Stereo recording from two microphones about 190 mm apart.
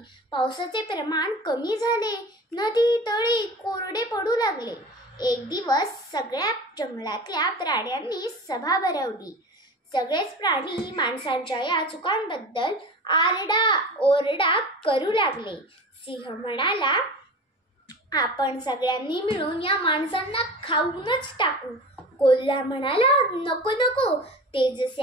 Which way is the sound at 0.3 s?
25° left (ahead or behind).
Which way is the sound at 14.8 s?
25° left (ahead or behind).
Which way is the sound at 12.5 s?
25° left (ahead or behind).